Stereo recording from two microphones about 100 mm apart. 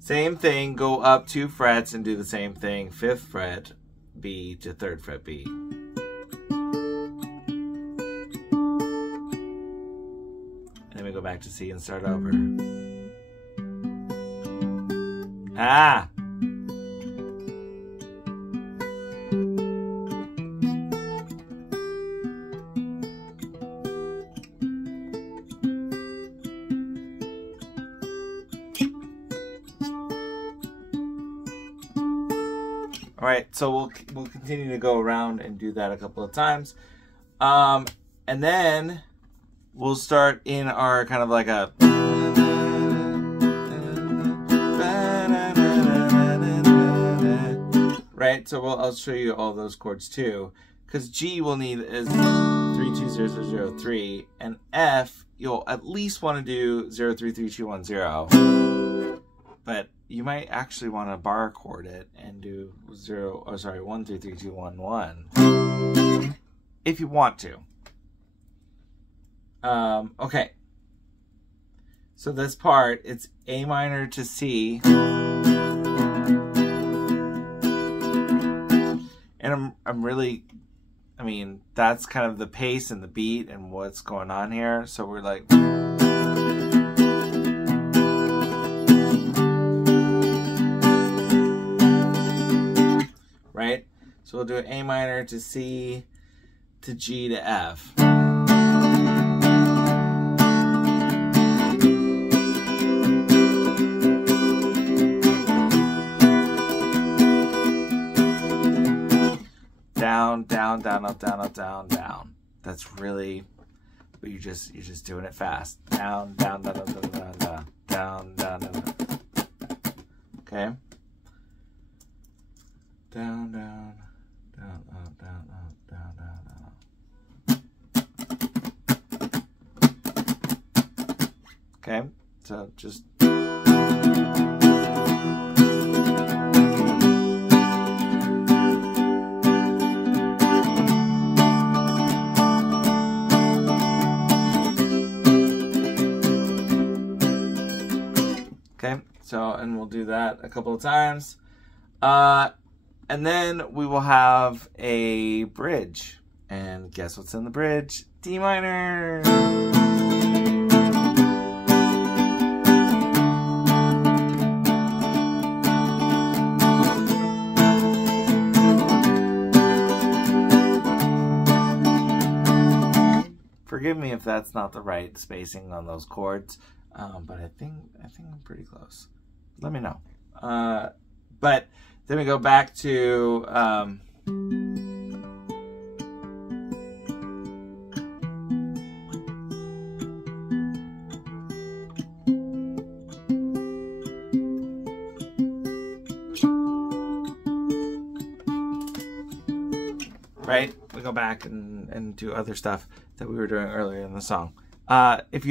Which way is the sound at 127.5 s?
30° left (ahead or behind).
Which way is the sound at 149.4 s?
5° right (ahead or behind).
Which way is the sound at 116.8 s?
25° left (ahead or behind).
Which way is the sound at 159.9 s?
40° left (ahead or behind).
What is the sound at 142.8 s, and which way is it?
Music, 30° left (ahead or behind).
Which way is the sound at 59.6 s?
Centre (ahead or behind).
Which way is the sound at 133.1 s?
30° left (ahead or behind).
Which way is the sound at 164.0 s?
35° left (ahead or behind).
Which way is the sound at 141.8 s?
5° left (ahead or behind).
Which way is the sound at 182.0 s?
5° left (ahead or behind).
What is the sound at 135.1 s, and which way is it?
Music, 45° left (ahead or behind).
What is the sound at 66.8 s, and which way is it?
Speech, 10° left (ahead or behind).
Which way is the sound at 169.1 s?
15° left (ahead or behind).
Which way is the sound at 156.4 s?
Centre (ahead or behind).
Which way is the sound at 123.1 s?
5° right (ahead or behind).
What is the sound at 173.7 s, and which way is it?
Speech, 15° left (ahead or behind).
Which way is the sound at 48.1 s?
5° right (ahead or behind).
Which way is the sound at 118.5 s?
30° left (ahead or behind).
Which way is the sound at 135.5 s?
35° left (ahead or behind).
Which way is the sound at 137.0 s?
35° left (ahead or behind).